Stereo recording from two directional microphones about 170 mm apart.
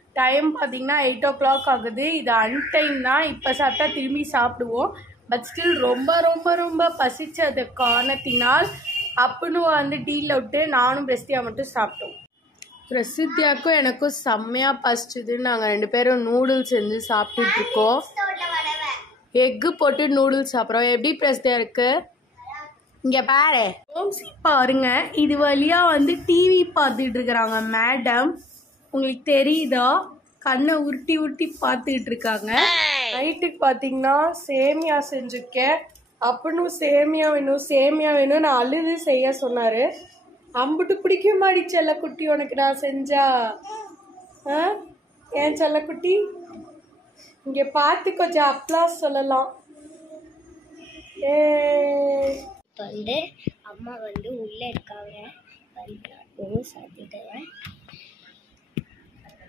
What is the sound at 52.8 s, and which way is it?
A woman's voice, centre (ahead or behind).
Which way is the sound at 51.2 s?
15° right (ahead or behind).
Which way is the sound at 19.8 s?
25° left (ahead or behind).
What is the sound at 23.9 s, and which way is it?
A woman's voice, 10° left (ahead or behind).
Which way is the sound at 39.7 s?
15° right (ahead or behind).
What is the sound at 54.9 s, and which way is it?
A woman's voice, centre (ahead or behind).